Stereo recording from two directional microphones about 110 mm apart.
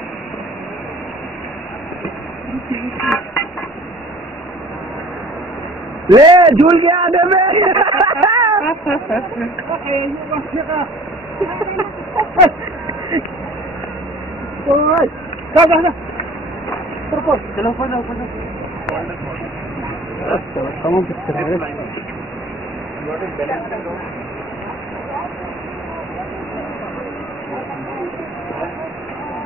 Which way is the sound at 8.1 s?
30° right (ahead or behind).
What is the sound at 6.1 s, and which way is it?
A man's voice, 45° right (ahead or behind).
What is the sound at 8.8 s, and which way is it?
Speech, centre (ahead or behind).